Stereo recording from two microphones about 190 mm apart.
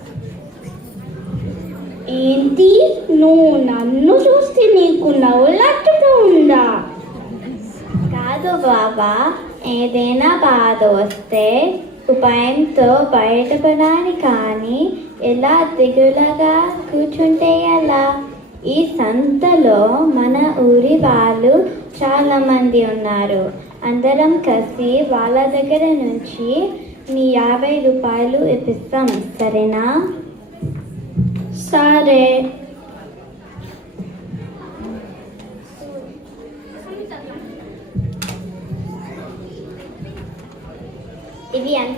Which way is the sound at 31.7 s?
40° right (ahead or behind).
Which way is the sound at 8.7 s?
40° right (ahead or behind).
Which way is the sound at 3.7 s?
40° right (ahead or behind).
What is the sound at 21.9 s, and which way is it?
A woman's voice, 40° right (ahead or behind).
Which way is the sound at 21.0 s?
40° right (ahead or behind).